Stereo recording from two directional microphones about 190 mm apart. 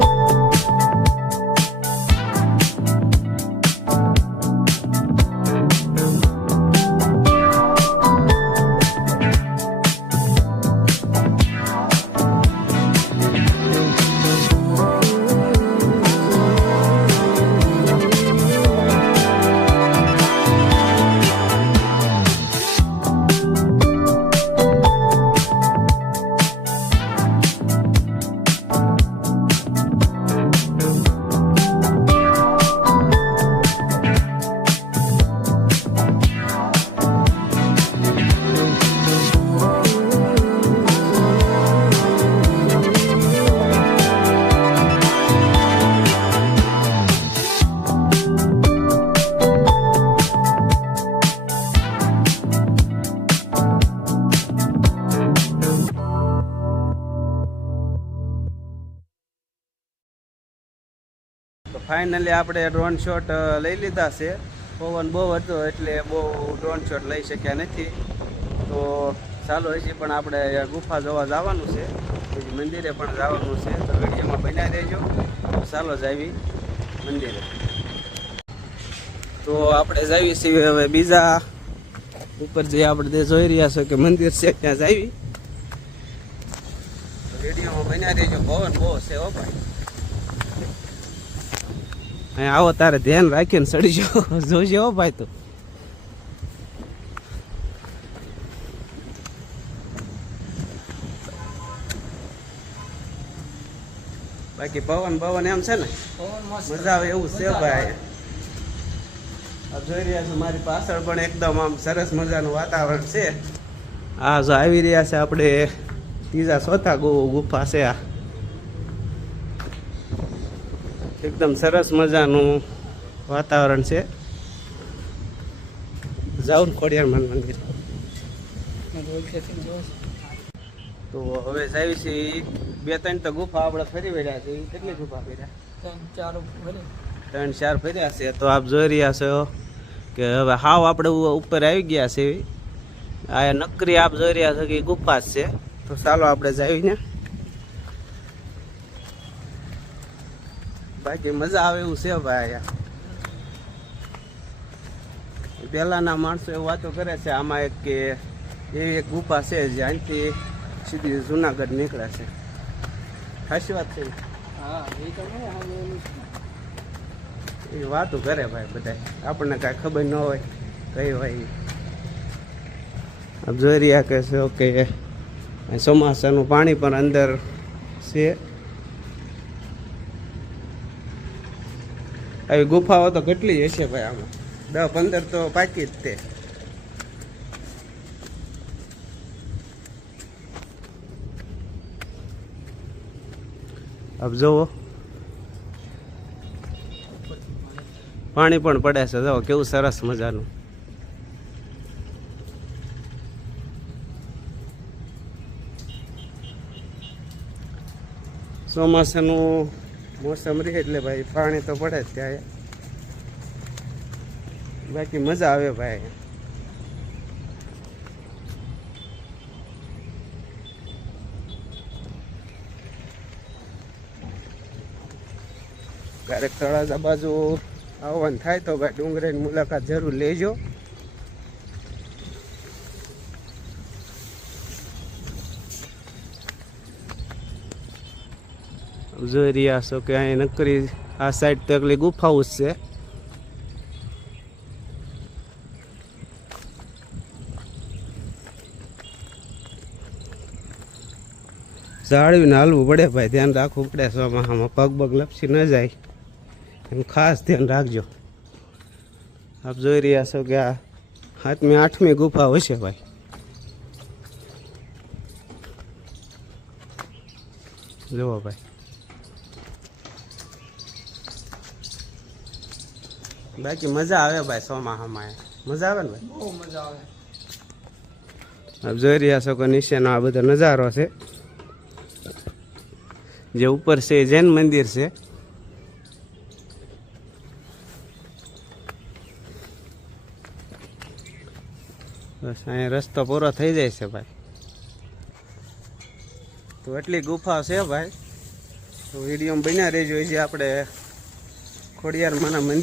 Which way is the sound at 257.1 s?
50° left (ahead or behind).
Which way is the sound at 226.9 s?
20° right (ahead or behind).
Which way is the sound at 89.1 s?
25° right (ahead or behind).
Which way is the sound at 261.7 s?
20° left (ahead or behind).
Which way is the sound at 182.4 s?
Centre (ahead or behind).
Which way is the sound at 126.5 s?
30° left (ahead or behind).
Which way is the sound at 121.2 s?
10° right (ahead or behind).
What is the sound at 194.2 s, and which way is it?
Speech, 10° left (ahead or behind).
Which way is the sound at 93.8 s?
40° left (ahead or behind).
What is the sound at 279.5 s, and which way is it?
Speech, 5° left (ahead or behind).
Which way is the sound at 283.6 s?
10° left (ahead or behind).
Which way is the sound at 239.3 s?
5° left (ahead or behind).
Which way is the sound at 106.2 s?
30° right (ahead or behind).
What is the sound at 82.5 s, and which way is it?
Speech, 40° left (ahead or behind).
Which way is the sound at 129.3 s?
60° left (ahead or behind).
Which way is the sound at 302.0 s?
10° right (ahead or behind).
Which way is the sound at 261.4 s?
45° left (ahead or behind).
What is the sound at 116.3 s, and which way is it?
Speech, 15° left (ahead or behind).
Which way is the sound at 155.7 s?
15° right (ahead or behind).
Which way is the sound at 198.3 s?
5° left (ahead or behind).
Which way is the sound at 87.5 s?
20° right (ahead or behind).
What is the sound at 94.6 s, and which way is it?
Speech, 20° left (ahead or behind).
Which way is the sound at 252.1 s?
55° left (ahead or behind).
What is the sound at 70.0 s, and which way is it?
Speech, 10° right (ahead or behind).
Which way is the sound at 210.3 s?
15° right (ahead or behind).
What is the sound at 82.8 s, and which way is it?
Speech, 20° left (ahead or behind).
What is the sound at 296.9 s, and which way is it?
Speech, 5° right (ahead or behind).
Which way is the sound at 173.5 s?
15° left (ahead or behind).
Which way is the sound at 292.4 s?
10° left (ahead or behind).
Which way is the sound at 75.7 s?
Centre (ahead or behind).